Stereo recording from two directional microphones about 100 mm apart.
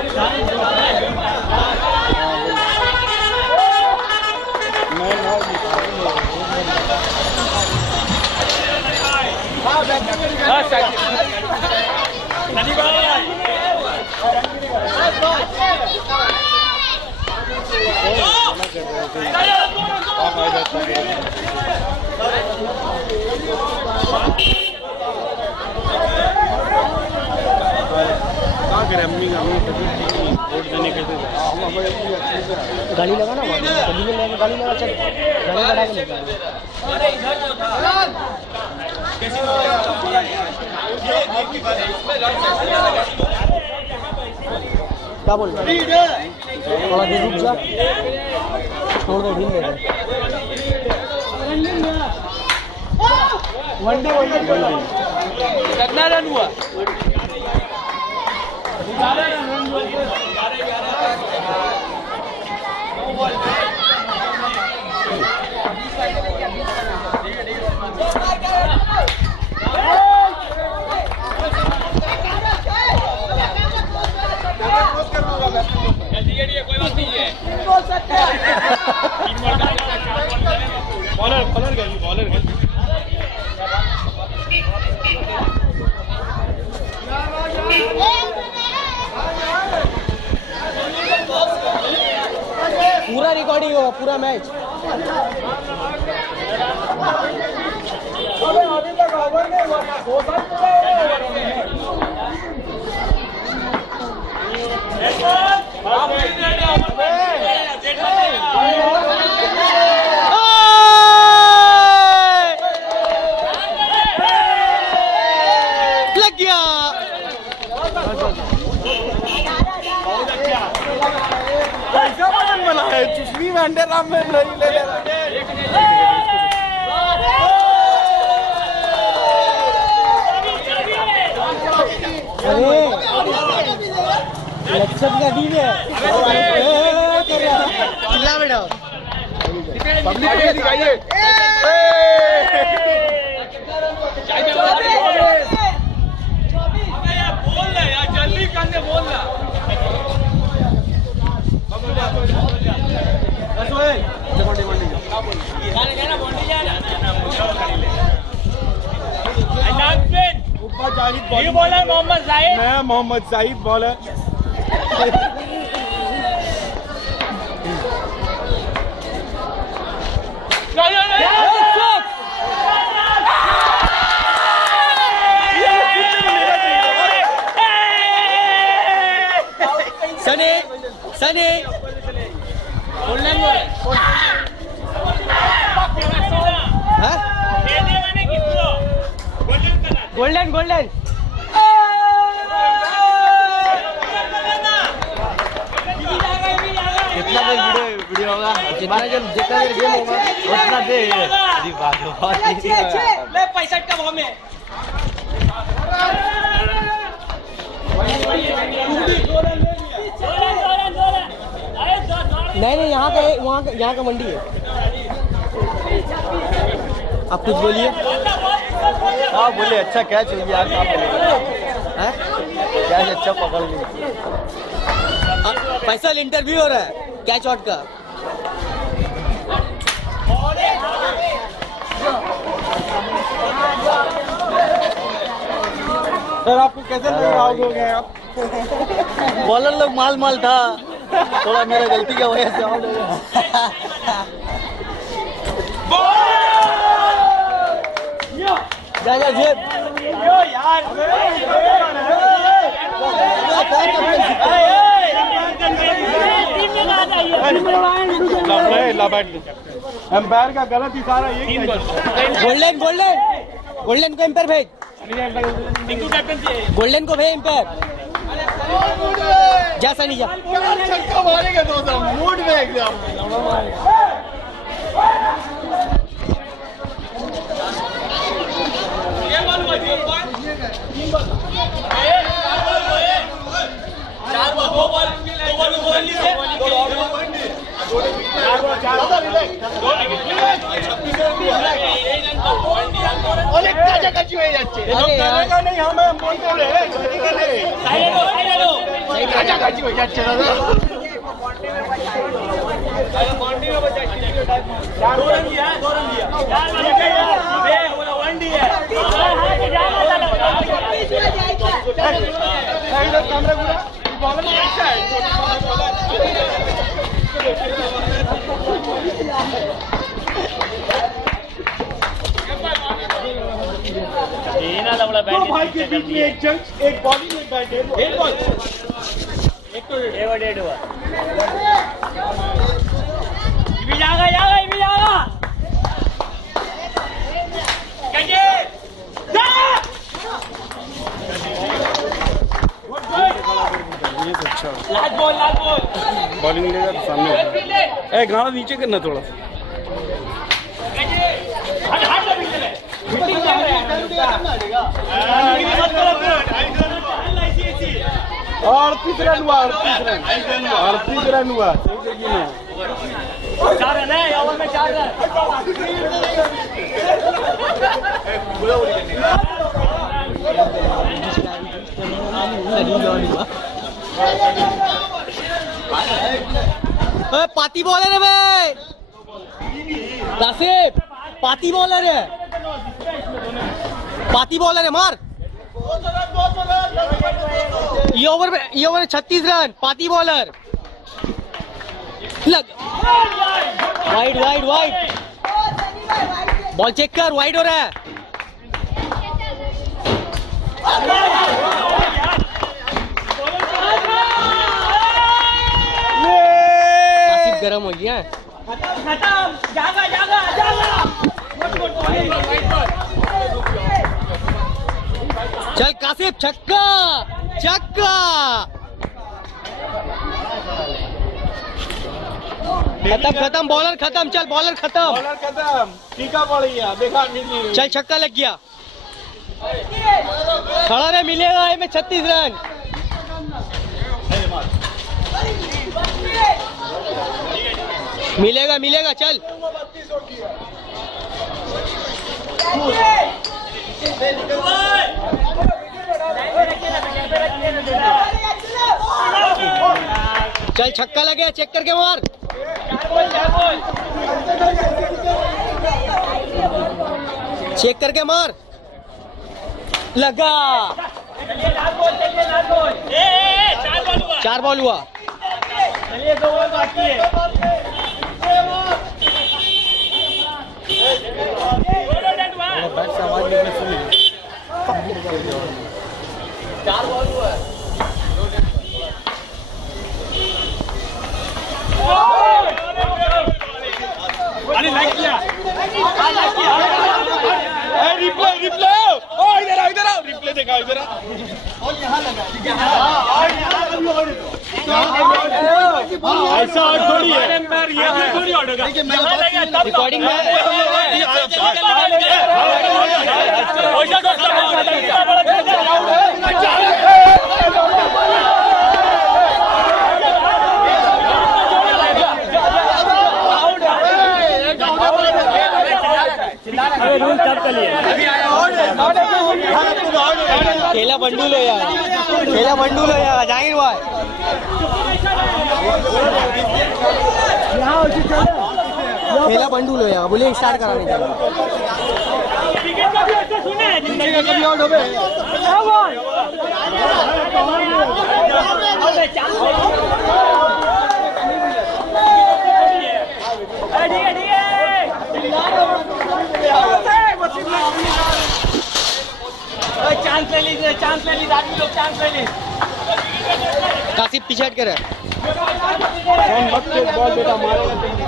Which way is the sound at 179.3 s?
20° right (ahead or behind).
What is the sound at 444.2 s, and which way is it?
Speech, 20° left (ahead or behind).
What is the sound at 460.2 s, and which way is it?
Speech, 55° left (ahead or behind).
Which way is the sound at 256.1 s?
40° left (ahead or behind).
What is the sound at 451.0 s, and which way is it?
A man's voice, 75° left (ahead or behind).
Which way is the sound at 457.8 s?
60° left (ahead or behind).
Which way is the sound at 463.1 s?
5° left (ahead or behind).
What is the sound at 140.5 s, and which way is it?
A man's voice, 15° left (ahead or behind).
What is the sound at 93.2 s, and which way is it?
A man's voice, 75° left (ahead or behind).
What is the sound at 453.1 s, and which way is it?
Speech, 20° right (ahead or behind).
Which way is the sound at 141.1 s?
30° right (ahead or behind).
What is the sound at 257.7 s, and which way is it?
Chatter, 40° left (ahead or behind).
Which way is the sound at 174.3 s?
25° left (ahead or behind).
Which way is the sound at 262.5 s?
85° left.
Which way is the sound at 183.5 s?
50° left (ahead or behind).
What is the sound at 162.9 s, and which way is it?
A man's voice, 90° left.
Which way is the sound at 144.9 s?
20° right (ahead or behind).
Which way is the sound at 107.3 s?
20° left (ahead or behind).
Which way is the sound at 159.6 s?
20° right (ahead or behind).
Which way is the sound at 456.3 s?
25° left (ahead or behind).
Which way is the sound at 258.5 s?
10° left (ahead or behind).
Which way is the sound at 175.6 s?
5° left (ahead or behind).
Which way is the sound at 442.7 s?
20° left (ahead or behind).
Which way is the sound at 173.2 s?
5° left (ahead or behind).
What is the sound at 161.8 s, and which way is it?
Speech, 30° right (ahead or behind).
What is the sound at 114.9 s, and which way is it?
Crowd, 35° left (ahead or behind).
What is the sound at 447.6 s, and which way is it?
Chatter, 25° right (ahead or behind).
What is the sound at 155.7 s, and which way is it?
Speech, 90° left.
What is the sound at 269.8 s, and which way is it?
Speech, 90° left.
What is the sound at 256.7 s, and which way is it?
Chatter, 60° left (ahead or behind).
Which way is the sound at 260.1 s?
30° left (ahead or behind).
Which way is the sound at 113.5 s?
30° left (ahead or behind).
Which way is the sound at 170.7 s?
5° left (ahead or behind).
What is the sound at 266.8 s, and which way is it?
A man's voice, 90° left.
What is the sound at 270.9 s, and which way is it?
A man's voice, 25° left (ahead or behind).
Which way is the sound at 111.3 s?
5° right (ahead or behind).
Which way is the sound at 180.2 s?
75° left (ahead or behind).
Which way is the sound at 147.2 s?
Centre (ahead or behind).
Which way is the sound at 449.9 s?
25° right (ahead or behind).